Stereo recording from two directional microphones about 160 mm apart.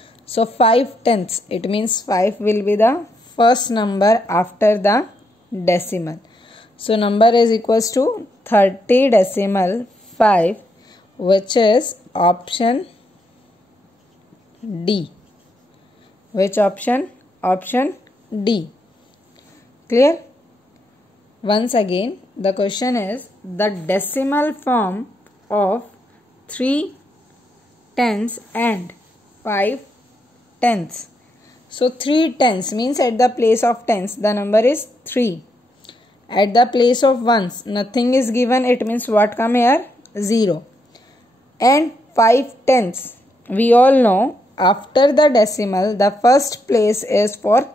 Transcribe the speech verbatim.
So five tenths, it means five will be the first number after the decimal. So number is equals to thirty decimal five, which is option D. Which option? Option D. Clear? Once again, the question is the decimal form of three tenths and five tenths. So three tenths means at the place of tenths the number is three. At the place of ones nothing is given, it means what come here? zero. And five tenths, we all know after the decimal the first place is for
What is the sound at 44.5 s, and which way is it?
Speech, 30° left (ahead or behind).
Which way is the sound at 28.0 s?
5° left (ahead or behind).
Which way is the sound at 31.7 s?
30° left (ahead or behind).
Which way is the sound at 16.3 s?
15° left (ahead or behind).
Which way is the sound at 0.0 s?
40° left (ahead or behind).